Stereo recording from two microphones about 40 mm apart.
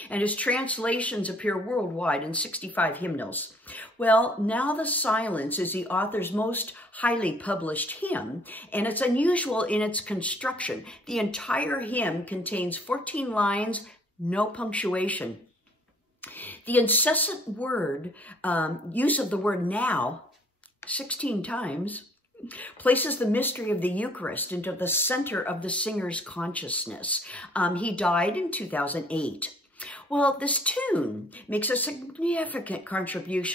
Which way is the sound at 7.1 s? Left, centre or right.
Left.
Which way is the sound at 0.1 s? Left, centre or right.
Left.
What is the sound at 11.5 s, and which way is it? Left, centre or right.
A woman's voice, left.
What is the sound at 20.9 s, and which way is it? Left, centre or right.
Speech, left.